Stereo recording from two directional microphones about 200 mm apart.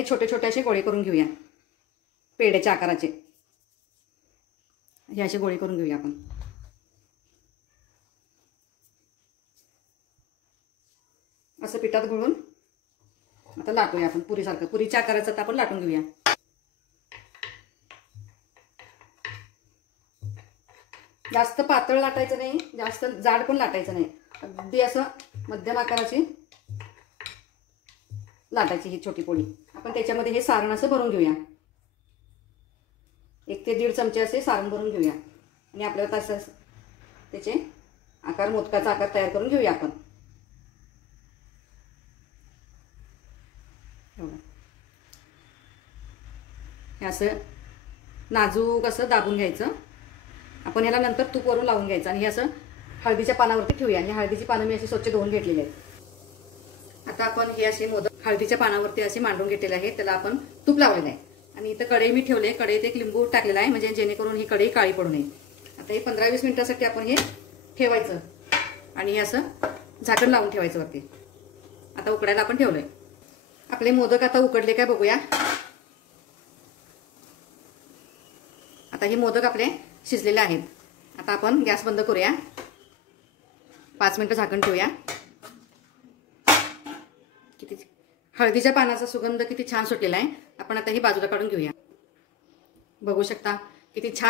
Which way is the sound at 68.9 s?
55° left (ahead or behind).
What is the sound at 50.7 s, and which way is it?
A woman's voice, 40° left (ahead or behind).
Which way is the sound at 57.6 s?
55° left (ahead or behind).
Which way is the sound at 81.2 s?
60° left (ahead or behind).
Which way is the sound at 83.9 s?
55° left (ahead or behind).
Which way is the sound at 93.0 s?
60° left (ahead or behind).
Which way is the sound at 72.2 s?
55° left (ahead or behind).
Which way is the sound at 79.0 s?
50° left (ahead or behind).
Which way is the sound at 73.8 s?
40° left (ahead or behind).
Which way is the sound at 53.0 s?
10° left (ahead or behind).